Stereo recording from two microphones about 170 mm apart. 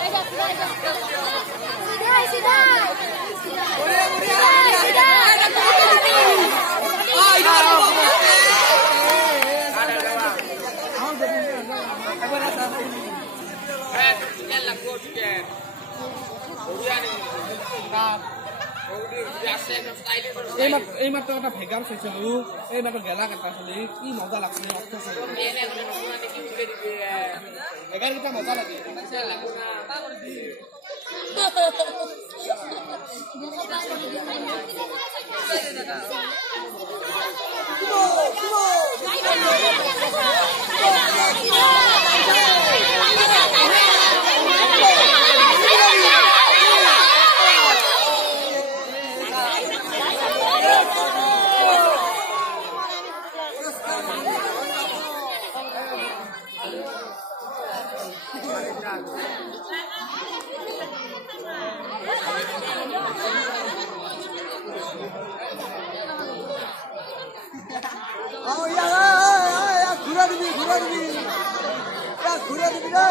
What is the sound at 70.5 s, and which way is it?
Chatter, 20° left (ahead or behind).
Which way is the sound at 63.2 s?
30° left (ahead or behind).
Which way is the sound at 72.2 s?
20° left (ahead or behind).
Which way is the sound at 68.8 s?
5° right (ahead or behind).